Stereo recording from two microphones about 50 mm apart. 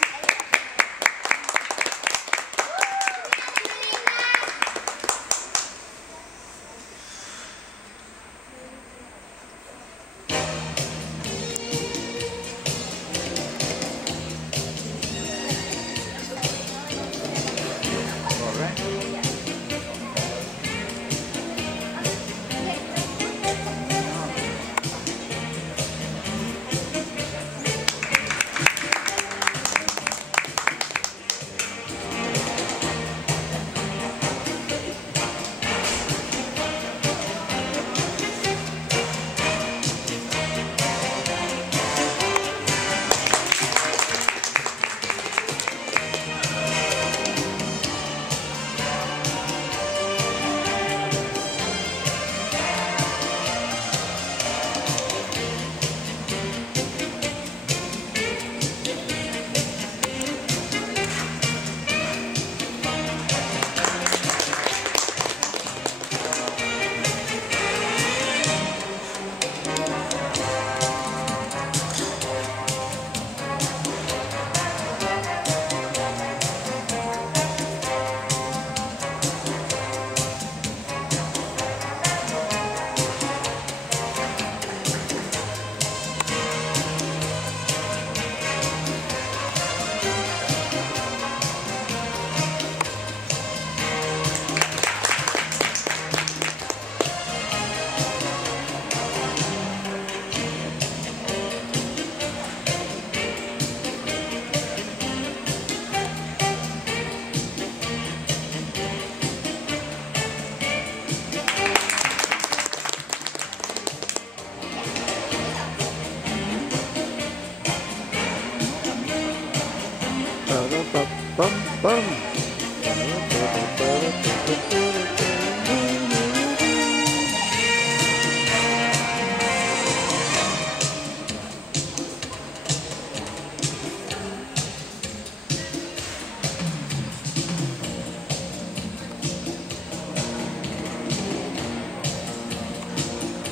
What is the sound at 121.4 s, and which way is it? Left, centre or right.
Speech, left.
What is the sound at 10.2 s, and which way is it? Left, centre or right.
Music, left.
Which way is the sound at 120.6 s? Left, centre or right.
Left.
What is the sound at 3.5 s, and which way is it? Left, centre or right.
Clapping, right.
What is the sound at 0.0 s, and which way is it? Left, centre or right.
Clapping, right.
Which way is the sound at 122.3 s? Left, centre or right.
Left.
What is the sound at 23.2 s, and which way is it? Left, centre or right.
Music, centre.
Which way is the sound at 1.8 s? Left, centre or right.
Right.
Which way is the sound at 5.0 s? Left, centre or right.
Right.